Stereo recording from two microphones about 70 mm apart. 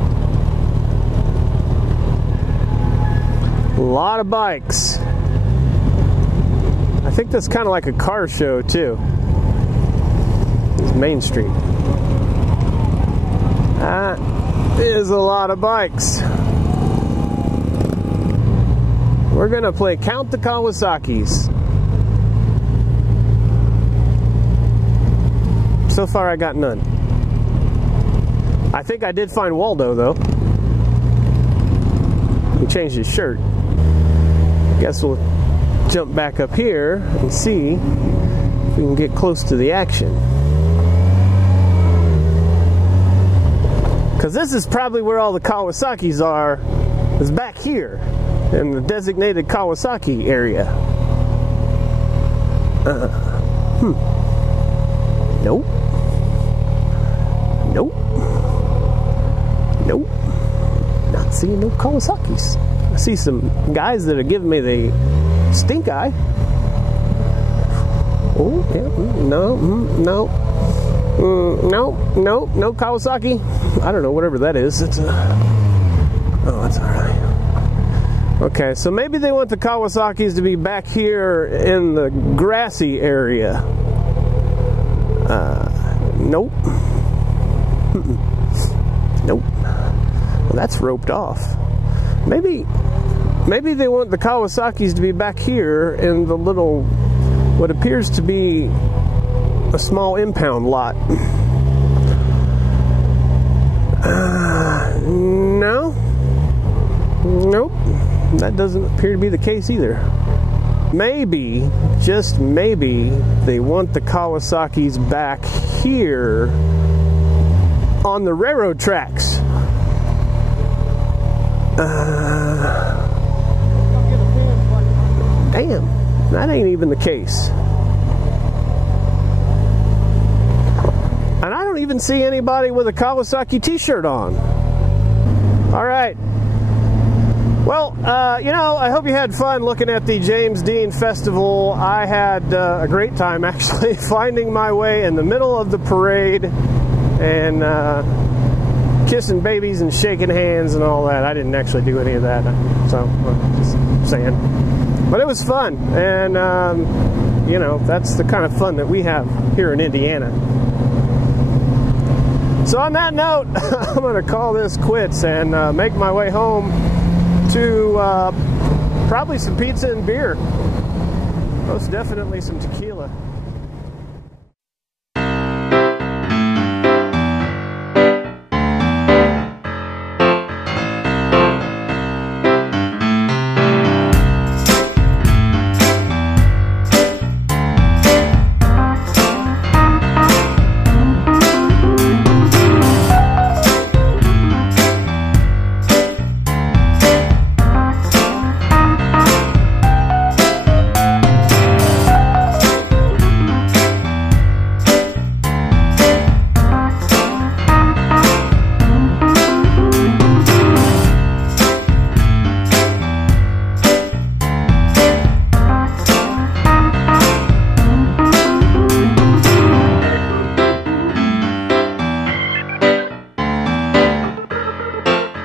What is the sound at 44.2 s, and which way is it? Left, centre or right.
Speech, left.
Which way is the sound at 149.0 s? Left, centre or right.
Left.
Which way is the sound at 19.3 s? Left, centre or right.
Left.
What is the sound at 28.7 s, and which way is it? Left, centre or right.
Speech, left.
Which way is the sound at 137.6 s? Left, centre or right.
Left.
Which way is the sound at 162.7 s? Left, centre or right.
Left.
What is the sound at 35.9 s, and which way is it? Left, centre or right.
Speech, left.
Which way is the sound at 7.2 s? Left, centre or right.
Left.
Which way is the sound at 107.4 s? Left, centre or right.
Left.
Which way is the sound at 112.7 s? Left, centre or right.
Left.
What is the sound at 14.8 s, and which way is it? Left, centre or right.
Speech, left.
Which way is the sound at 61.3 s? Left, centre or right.
Left.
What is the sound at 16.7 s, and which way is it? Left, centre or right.
Vehicle, centre.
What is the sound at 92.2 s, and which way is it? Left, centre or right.
Speech, left.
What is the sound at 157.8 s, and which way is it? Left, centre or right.
Speech, left.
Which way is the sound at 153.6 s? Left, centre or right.
Left.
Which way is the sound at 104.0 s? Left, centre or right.
Left.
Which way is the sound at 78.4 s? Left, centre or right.
Left.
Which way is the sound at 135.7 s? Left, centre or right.
Left.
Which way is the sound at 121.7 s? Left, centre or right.
Left.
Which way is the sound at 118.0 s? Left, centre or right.
Left.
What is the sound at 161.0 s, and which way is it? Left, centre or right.
Vehicle, left.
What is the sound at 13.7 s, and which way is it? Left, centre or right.
Vehicle, left.